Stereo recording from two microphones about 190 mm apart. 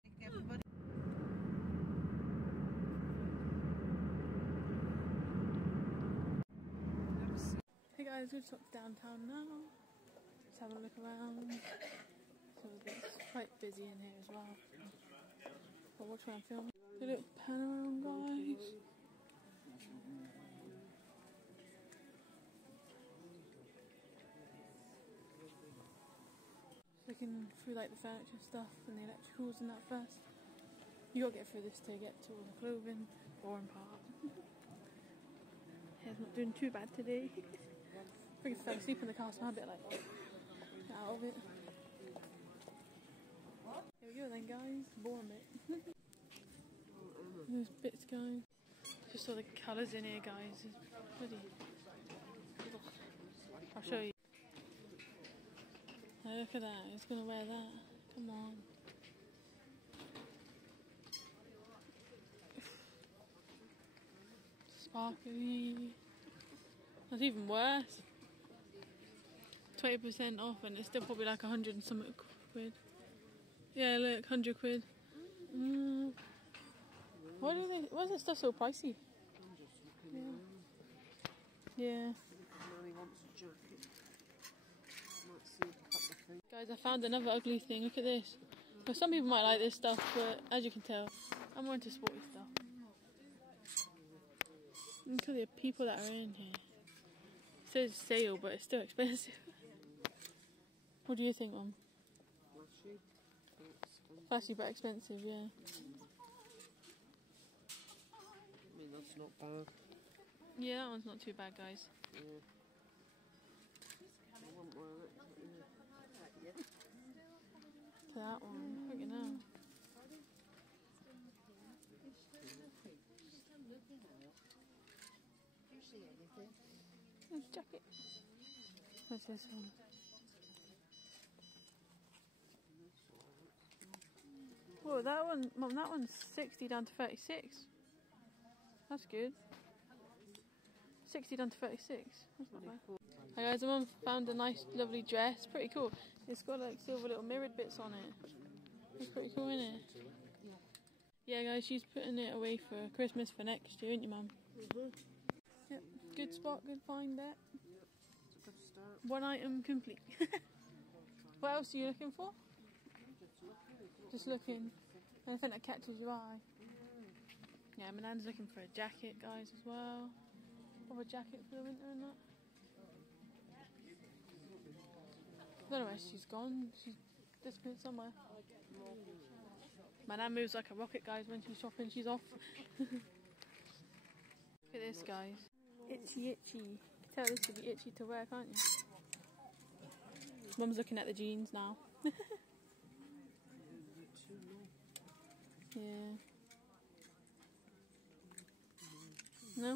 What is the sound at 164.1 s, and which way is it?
Speech, 20° right (ahead or behind).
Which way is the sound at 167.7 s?
15° right (ahead or behind).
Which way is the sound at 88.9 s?
25° right (ahead or behind).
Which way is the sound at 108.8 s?
40° right (ahead or behind).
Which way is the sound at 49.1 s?
15° right (ahead or behind).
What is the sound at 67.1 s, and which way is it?
Speech, 25° right (ahead or behind).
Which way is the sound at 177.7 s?
15° right (ahead or behind).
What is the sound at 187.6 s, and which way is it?
Speech, 5° left (ahead or behind).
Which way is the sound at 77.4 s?
35° right (ahead or behind).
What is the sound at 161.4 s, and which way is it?
A woman's voice, 20° right (ahead or behind).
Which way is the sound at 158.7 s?
15° right (ahead or behind).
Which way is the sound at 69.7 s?
40° right (ahead or behind).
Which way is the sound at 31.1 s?
20° right (ahead or behind).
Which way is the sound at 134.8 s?
15° right (ahead or behind).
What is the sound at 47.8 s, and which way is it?
Speech, 30° right (ahead or behind).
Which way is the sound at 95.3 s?
40° right (ahead or behind).